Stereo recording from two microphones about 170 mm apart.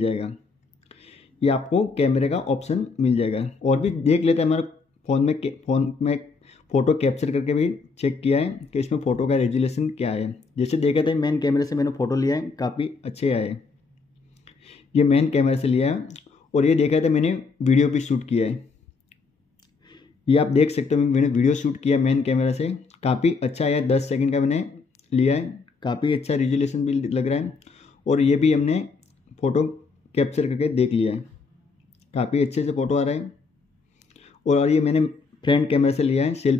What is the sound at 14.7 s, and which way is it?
Speech, 40° left (ahead or behind).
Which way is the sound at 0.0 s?
35° left (ahead or behind).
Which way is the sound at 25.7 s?
30° left (ahead or behind).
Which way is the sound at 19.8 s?
25° left (ahead or behind).